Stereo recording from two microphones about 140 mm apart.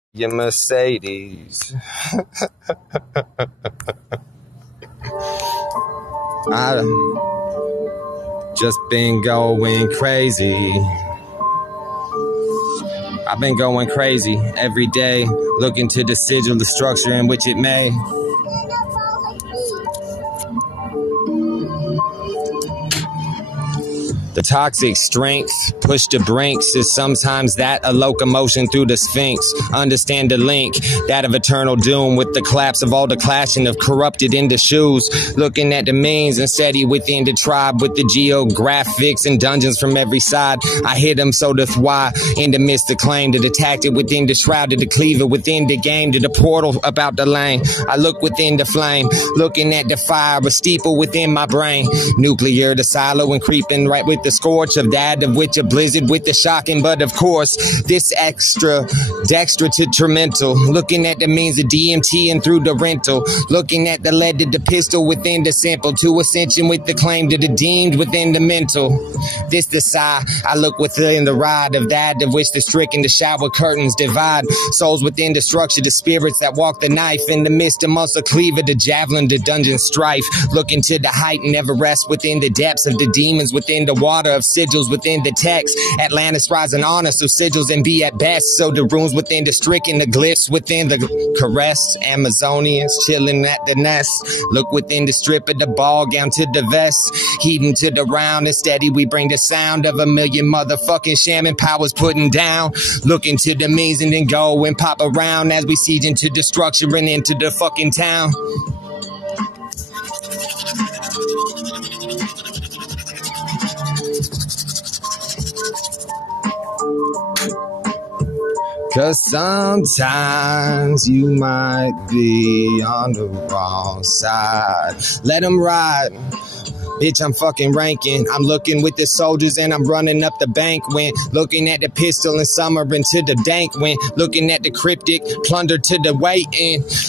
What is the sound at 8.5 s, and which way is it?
Music, 15° right (ahead or behind).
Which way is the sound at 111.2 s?
10° right (ahead or behind).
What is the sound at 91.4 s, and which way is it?
Speech, 20° right (ahead or behind).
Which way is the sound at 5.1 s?
15° right (ahead or behind).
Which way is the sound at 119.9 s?
15° right (ahead or behind).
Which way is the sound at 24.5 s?
20° right (ahead or behind).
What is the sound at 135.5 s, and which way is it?
Music, 15° right (ahead or behind).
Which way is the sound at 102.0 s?
15° right (ahead or behind).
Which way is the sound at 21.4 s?
35° right (ahead or behind).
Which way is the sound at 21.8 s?
10° right (ahead or behind).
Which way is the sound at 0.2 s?
5° left (ahead or behind).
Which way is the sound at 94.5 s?
25° right (ahead or behind).